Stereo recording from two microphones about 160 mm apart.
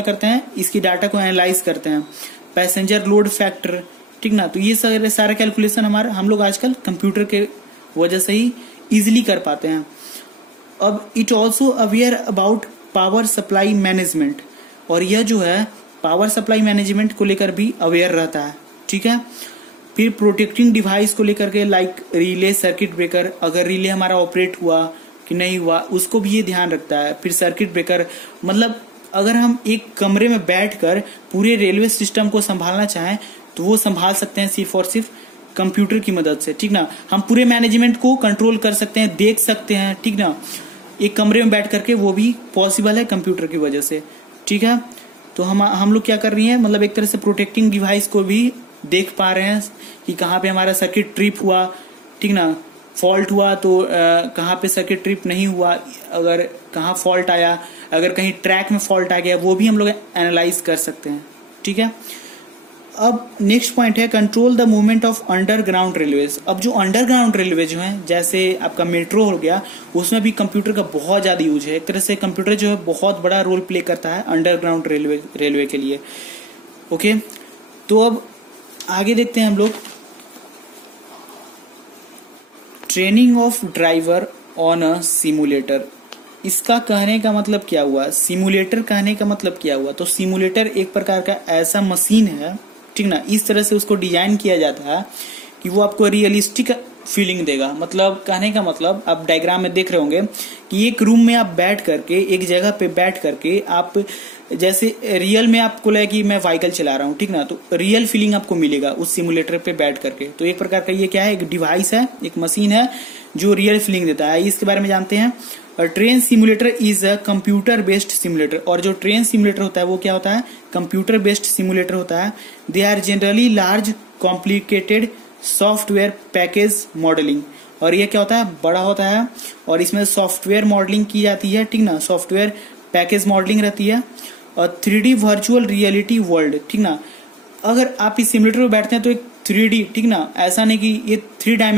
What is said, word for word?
करते हैं, इसकी डाटा को एनालाइज करते हैं। पैसेंजर लोड फैक्टर, ठीक ना, तो ये सारे सारा कैलकुलेशन हमारा हम लोग आजकल कंप्यूटर के वजह से ही इजिली कर पाते हैं। अब it also aware about power supply management, और यह जो है पावर सप्लाई मैनेजमेंट को लेकर भी अवेयर रहता है, ठीक है। फिर प्रोटेक्टिंग डिवाइस को लेकर के लाइक रिले, सर्किट ब्रेकर, अगर रिले हमारा ऑपरेट हुआ कि नहीं हुआ उसको भी ये ध्यान रखता है। फिर सर्किट ब्रेकर, मतलब अगर हम एक कमरे में बैठकर पूरे रेलवे सिस्टम को संभालना चाहें तो वो संभाल सकते हैं सिर्फ और सिर्फ कंप्यूटर की मदद से, ठीक ना। हम पूरे मैनेजमेंट को कंट्रोल कर सकते हैं, देख सकते हैं, ठीक ना, एक कमरे में बैठ करके, वो भी पॉसिबल है कंप्यूटर की वजह से, ठीक है। तो हम हम लोग क्या कर रही हैं, मतलब एक तरह से प्रोटेक्टिंग डिवाइस को भी देख पा रहे हैं कि कहाँ पे हमारा सर्किट ट्रिप हुआ, ठीक ना, फॉल्ट हुआ तो आ, कहाँ पे सर्किट ट्रिप नहीं हुआ, अगर कहाँ फॉल्ट आया, अगर कहीं ट्रैक में फॉल्ट आ गया, वो भी हम लोग एनालाइज कर सकते हैं, ठीक है। अब नेक्स्ट पॉइंट है control the movement of underground railways. अब जो अंडरग्राउंड रेलवे जो है, जैसे आपका मेट्रो हो गया, उसमें भी कंप्यूटर का बहुत ज्यादा यूज है। एक तरह से कंप्यूटर जो है बहुत बड़ा रोल प्ले करता है अंडरग्राउंड रेलवे रेलवे के लिए, ओके। तो अब आगे देखते हैं हम लोग, training of driver on a simulator. इसका कहने का मतलब क्या हुआ, सिमुलेटर कहने का मतलब क्या हुआ, तो सिमुलेटर एक प्रकार का ऐसा मशीन है, ठीक ना, इस तरह से उसको डिजाइन किया जाता है कि वो आपको रियलिस्टिक फीलिंग देगा। मतलब कहने का मतलब आप डायग्राम में देख रहे होंगे कि एक रूम में आप बैठ करके, एक जगह पे बैठ करके आप जैसे रियल में आपको लगे कि मैं व्हीकल चला रहा हूँ, ठीक ना, तो रियल फीलिंग आपको मिलेगा उस सिमुलेटर पे बैठ करके। तो एक प्रकार का ये क्या है, एक डिवाइस है, एक मशीन है जो रियल फीलिंग देता है। इसके बारे में जानते हैं। Train simulator is a computer based simulator, और जो ट्रेन सिमुलेटर होता है वो क्या होता है, कंप्यूटर बेस्ड सिमुलेटर होता है। They are generally large complicated software package modelling, और ये क्या होता है, बड़ा होता है, और इसमें सॉफ्टवेयर मॉडलिंग की जाती है, ठीक ना, सॉफ्टवेयर पैकेज मॉडलिंग रहती है। और three D virtual reality world, ठीक ना, अगर आप इस सिमुलेटर में बैठते हैं तो एक थ्री डी, ठीक ना, ऐसा नहीं कि ये थ्री डायमेंशन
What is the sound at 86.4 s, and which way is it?
Speech, 40° right (ahead or behind).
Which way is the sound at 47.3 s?
60° right (ahead or behind).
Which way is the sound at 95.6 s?
50° right (ahead or behind).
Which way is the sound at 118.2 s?
50° right (ahead or behind).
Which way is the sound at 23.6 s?
55° right (ahead or behind).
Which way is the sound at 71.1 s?
50° right (ahead or behind).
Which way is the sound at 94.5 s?
40° right (ahead or behind).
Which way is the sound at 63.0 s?
55° right (ahead or behind).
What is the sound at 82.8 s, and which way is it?
Speech, 60° right (ahead or behind).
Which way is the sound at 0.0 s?
50° right (ahead or behind).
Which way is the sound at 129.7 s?
55° right (ahead or behind).